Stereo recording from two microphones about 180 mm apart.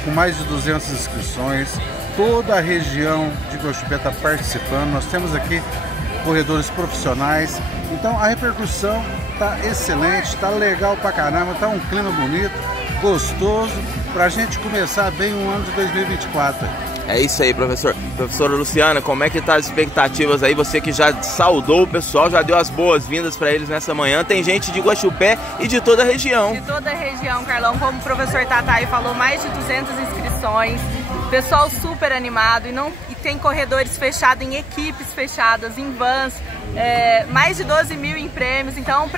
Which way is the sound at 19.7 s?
5° left (ahead or behind).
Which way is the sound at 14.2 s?
20° right (ahead or behind).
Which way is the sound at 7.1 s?
15° right (ahead or behind).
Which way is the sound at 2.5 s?
15° right (ahead or behind).